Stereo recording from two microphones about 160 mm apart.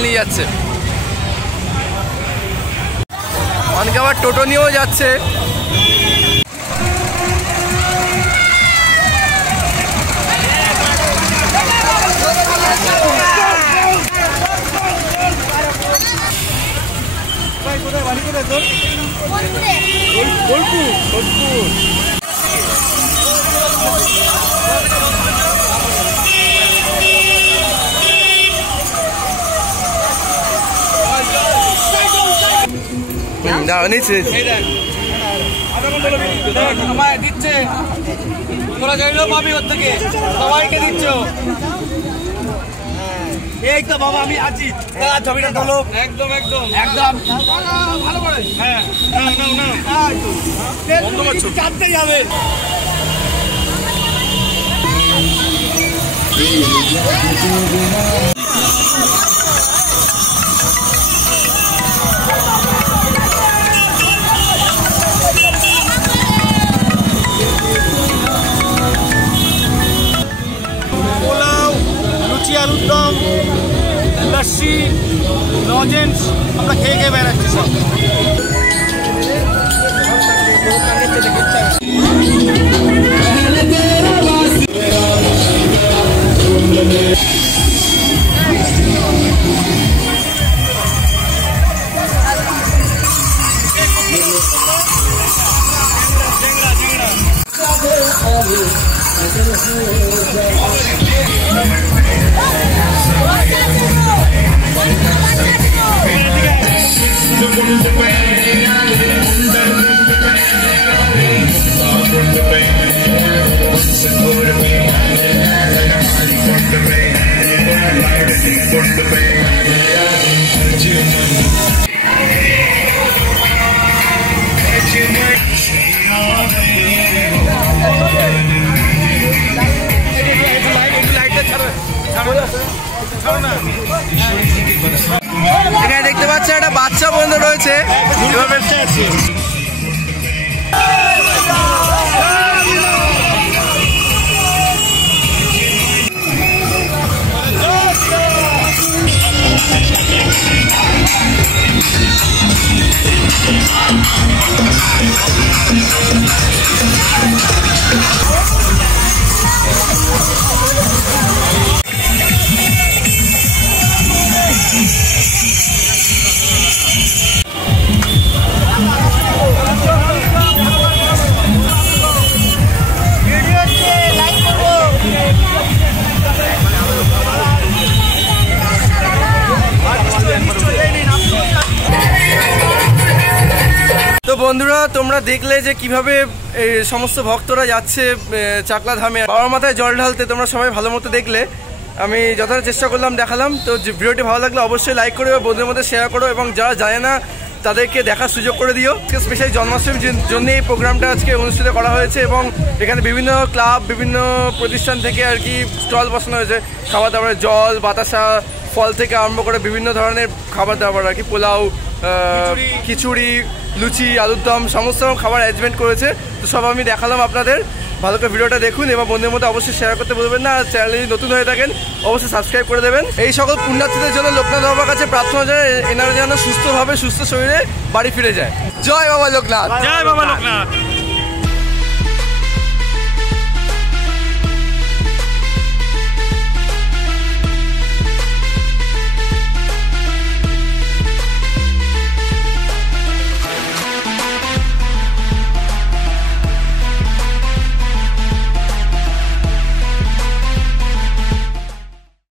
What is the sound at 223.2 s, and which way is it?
Speech, 20° left (ahead or behind).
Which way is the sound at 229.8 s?
5° left (ahead or behind).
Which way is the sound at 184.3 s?
5° left (ahead or behind).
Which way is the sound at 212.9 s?
15° left (ahead or behind).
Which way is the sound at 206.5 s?
10° left (ahead or behind).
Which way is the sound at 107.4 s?
35° right (ahead or behind).